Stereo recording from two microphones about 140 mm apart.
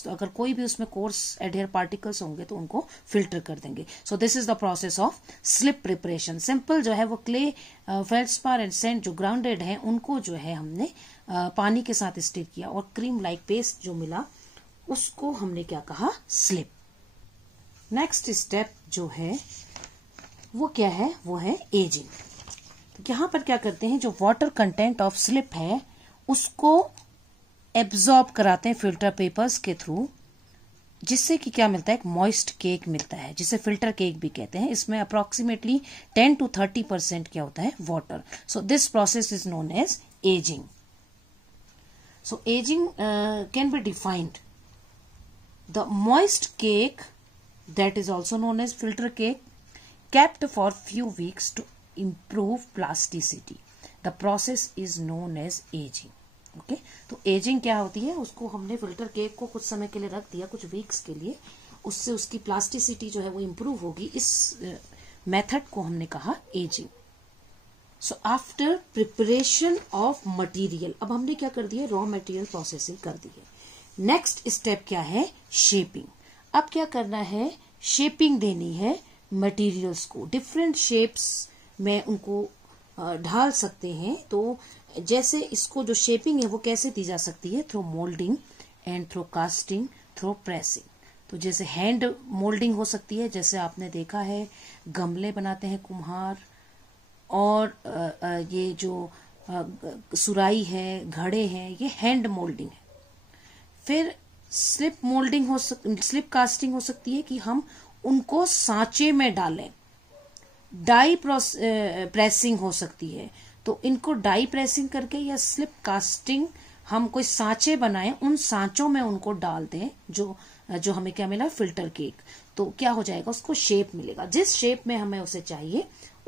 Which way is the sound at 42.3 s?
20° right (ahead or behind).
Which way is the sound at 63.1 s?
30° right (ahead or behind).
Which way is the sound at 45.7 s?
20° right (ahead or behind).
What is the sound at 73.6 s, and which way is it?
Speech, 15° right (ahead or behind).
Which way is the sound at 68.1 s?
10° right (ahead or behind).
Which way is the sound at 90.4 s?
10° right (ahead or behind).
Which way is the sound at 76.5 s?
Centre (ahead or behind).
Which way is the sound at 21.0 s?
20° right (ahead or behind).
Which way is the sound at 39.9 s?
10° right (ahead or behind).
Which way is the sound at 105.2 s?
5° right (ahead or behind).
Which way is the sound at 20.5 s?
25° right (ahead or behind).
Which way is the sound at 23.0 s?
10° right (ahead or behind).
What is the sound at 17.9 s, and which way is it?
A woman's voice, 15° right (ahead or behind).